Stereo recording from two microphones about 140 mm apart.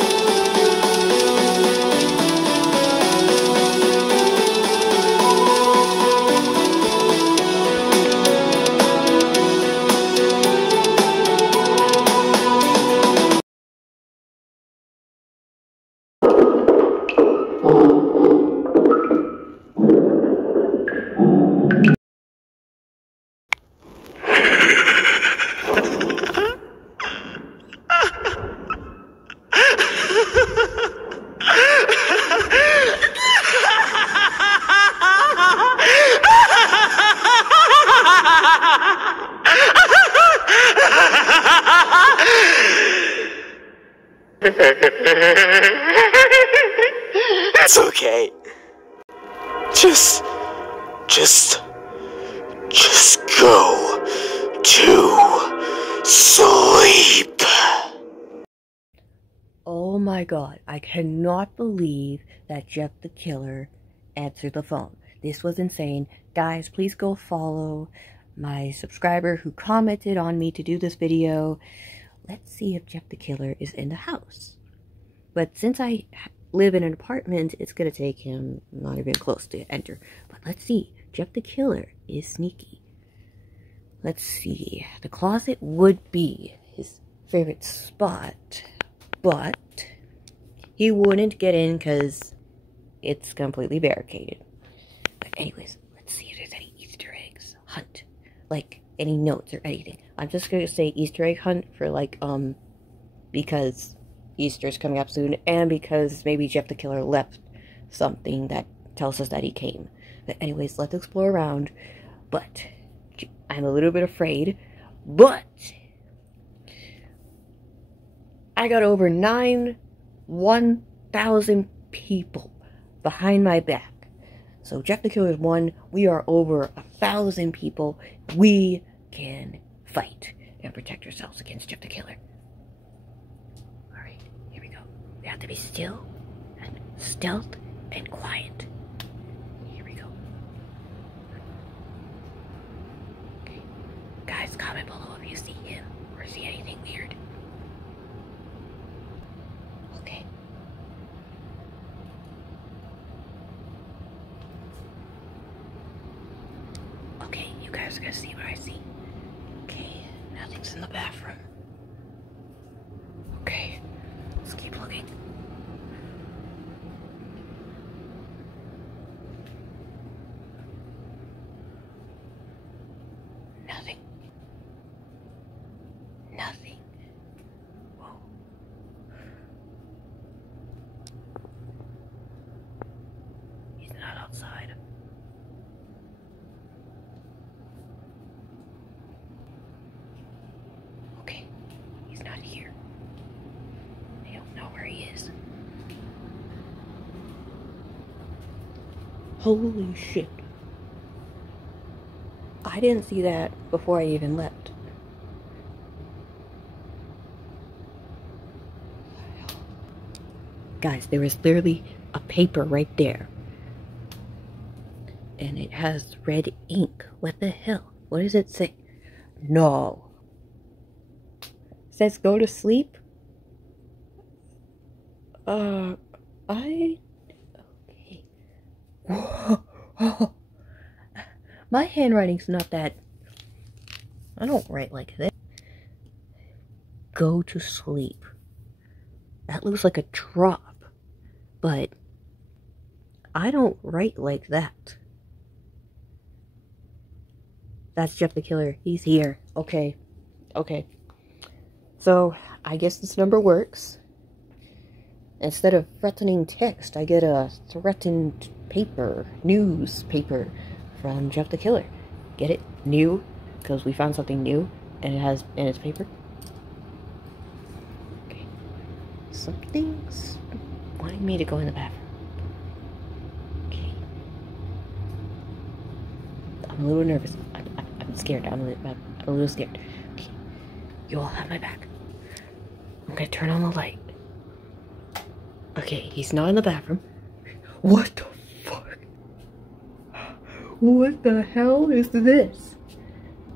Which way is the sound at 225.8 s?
15° right (ahead or behind).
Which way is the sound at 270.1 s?
20° right (ahead or behind).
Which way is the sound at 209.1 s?
15° right (ahead or behind).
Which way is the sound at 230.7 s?
10° right (ahead or behind).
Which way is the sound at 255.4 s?
25° right (ahead or behind).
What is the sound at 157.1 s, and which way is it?
Whispering, 10° right (ahead or behind).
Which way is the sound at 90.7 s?
5° right (ahead or behind).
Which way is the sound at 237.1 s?
10° right (ahead or behind).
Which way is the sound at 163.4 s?
10° right (ahead or behind).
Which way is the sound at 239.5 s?
15° right (ahead or behind).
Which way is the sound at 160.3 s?
5° left (ahead or behind).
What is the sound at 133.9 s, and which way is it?
Whispering, 15° right (ahead or behind).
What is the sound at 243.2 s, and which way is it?
Speech, 15° right (ahead or behind).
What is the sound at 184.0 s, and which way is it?
Whispering, 10° right (ahead or behind).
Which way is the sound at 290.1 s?
15° right (ahead or behind).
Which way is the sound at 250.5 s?
5° right (ahead or behind).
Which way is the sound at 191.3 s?
5° right (ahead or behind).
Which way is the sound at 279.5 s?
15° right (ahead or behind).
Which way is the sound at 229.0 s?
15° right (ahead or behind).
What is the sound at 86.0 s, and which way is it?
A woman's voice, 25° right (ahead or behind).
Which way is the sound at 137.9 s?
10° right (ahead or behind).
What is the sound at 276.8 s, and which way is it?
Speech, 15° right (ahead or behind).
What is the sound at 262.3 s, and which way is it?
Speech, 10° right (ahead or behind).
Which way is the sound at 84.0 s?
15° right (ahead or behind).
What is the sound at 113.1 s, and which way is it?
A woman's voice, 10° right (ahead or behind).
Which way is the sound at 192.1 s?
15° right (ahead or behind).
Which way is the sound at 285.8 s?
Centre (ahead or behind).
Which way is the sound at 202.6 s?
15° right (ahead or behind).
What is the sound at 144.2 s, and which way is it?
Whispering, 15° right (ahead or behind).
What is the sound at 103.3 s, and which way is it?
Speech, 15° right (ahead or behind).